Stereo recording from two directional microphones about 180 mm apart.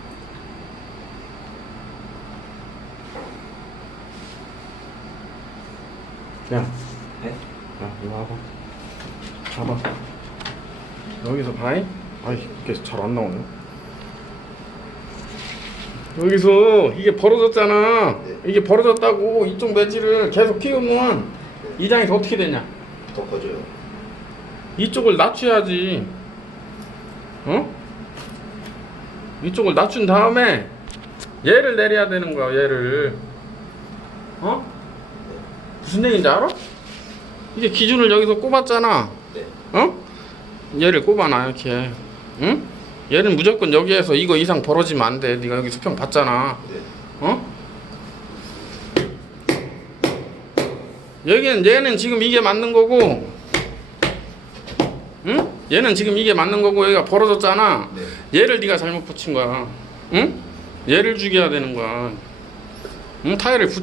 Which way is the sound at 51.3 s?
5° right (ahead or behind).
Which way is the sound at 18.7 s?
10° right (ahead or behind).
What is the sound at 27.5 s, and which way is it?
A man's voice, 10° right (ahead or behind).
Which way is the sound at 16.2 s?
5° left (ahead or behind).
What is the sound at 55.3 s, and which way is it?
Speech, 10° left (ahead or behind).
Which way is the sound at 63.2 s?
Centre (ahead or behind).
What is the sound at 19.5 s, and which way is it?
Speech, 15° left (ahead or behind).